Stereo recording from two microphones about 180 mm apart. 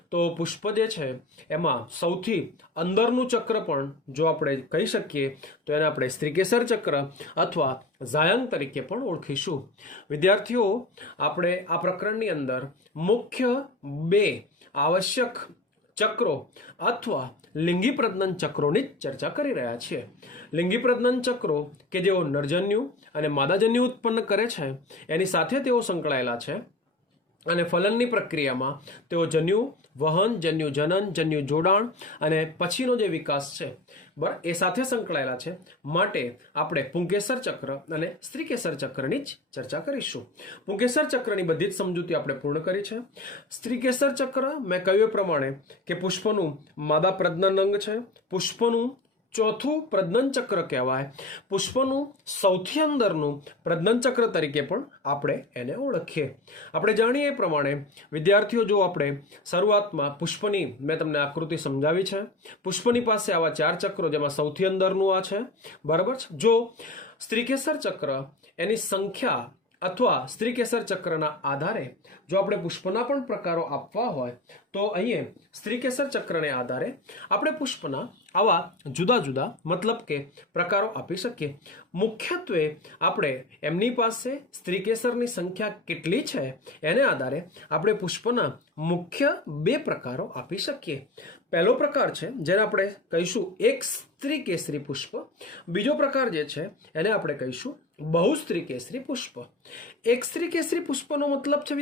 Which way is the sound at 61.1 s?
50° left (ahead or behind).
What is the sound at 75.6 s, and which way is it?
Speech, 50° left (ahead or behind).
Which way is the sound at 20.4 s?
50° left (ahead or behind).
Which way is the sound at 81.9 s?
50° left (ahead or behind).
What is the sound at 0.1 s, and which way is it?
Speech, 50° left (ahead or behind).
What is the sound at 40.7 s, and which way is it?
Speech, 50° left (ahead or behind).